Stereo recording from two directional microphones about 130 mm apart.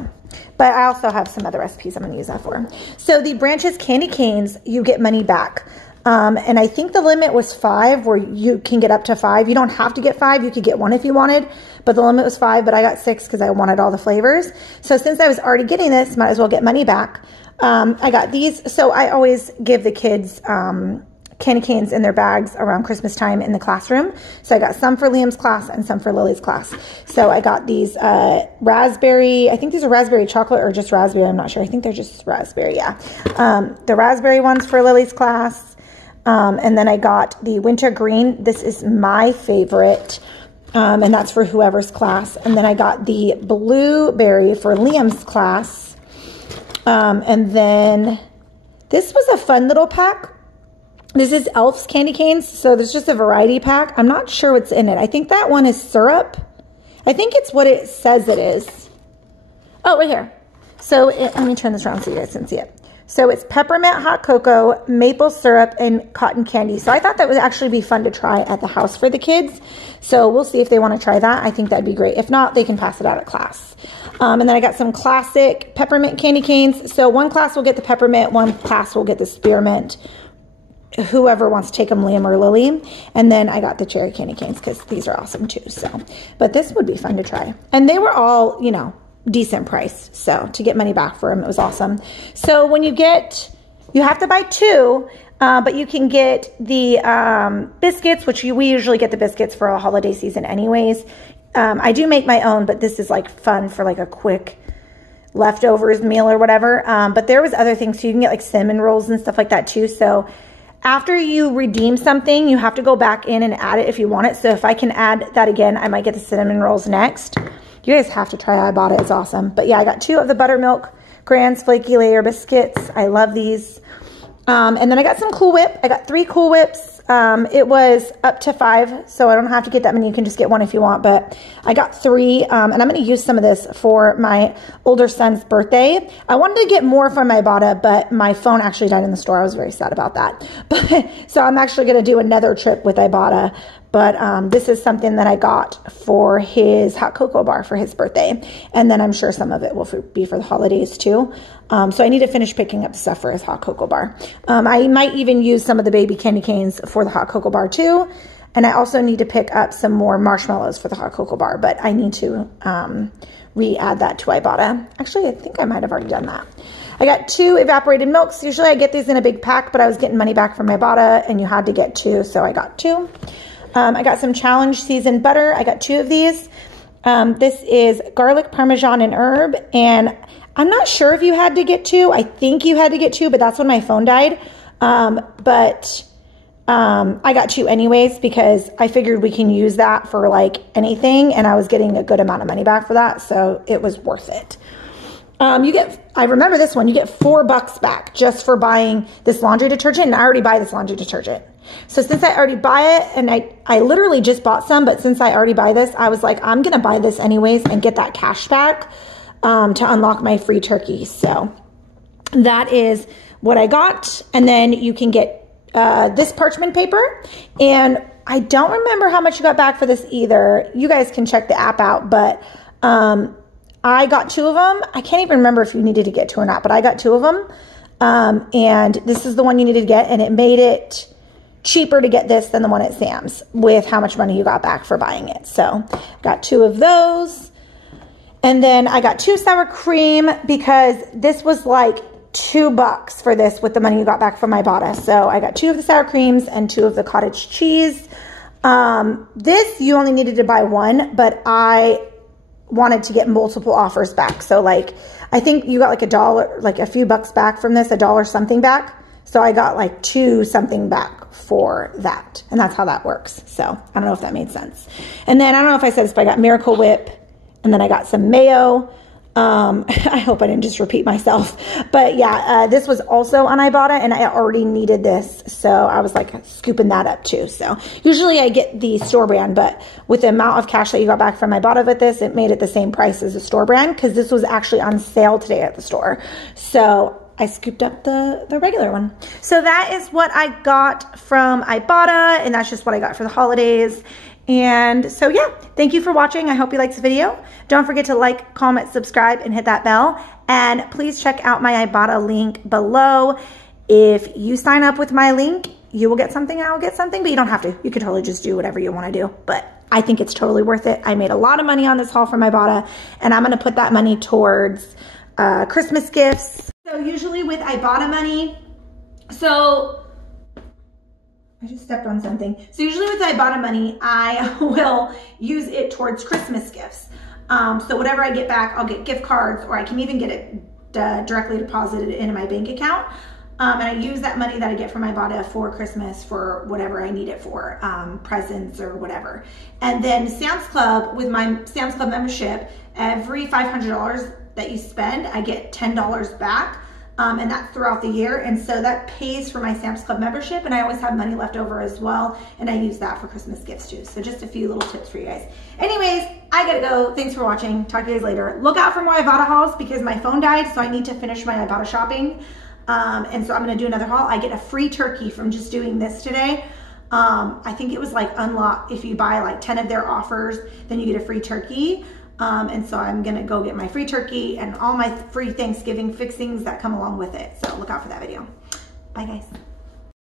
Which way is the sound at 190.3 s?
35° left (ahead or behind).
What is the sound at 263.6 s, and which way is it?
A woman's voice, 55° left (ahead or behind).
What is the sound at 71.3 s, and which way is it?
A woman's voice, 25° left (ahead or behind).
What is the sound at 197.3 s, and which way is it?
A woman's voice, 45° left (ahead or behind).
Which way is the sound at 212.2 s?
60° left (ahead or behind).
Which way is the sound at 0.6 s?
15° left (ahead or behind).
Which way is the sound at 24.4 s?
30° left (ahead or behind).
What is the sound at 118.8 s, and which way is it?
A woman's voice, 35° left (ahead or behind).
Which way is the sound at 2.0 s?
25° left (ahead or behind).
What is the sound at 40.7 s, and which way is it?
A woman's voice, 45° left (ahead or behind).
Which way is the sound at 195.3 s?
50° left (ahead or behind).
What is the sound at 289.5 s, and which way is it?
A woman's voice, 15° left (ahead or behind).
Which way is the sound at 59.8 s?
35° left (ahead or behind).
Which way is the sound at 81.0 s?
55° left (ahead or behind).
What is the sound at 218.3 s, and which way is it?
A woman's voice, 25° left (ahead or behind).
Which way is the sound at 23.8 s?
20° left (ahead or behind).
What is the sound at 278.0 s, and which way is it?
A woman's voice, 40° left (ahead or behind).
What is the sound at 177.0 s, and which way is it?
A woman's voice, 45° left (ahead or behind).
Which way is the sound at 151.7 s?
50° left (ahead or behind).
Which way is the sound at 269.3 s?
55° left (ahead or behind).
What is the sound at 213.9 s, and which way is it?
A woman's voice, 55° left (ahead or behind).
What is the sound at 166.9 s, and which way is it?
A woman's voice, 30° left (ahead or behind).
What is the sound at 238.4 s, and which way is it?
A woman's voice, 40° left (ahead or behind).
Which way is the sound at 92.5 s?
45° left (ahead or behind).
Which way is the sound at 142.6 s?
40° left (ahead or behind).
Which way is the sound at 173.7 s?
35° left (ahead or behind).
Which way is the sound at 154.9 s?
45° left (ahead or behind).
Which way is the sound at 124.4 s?
35° left (ahead or behind).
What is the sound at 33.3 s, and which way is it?
A woman's voice, 20° left (ahead or behind).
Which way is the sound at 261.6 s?
30° left (ahead or behind).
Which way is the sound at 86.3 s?
35° left (ahead or behind).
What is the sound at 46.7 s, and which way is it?
Speech, 45° left (ahead or behind).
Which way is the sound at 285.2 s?
30° left (ahead or behind).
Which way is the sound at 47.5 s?
35° left (ahead or behind).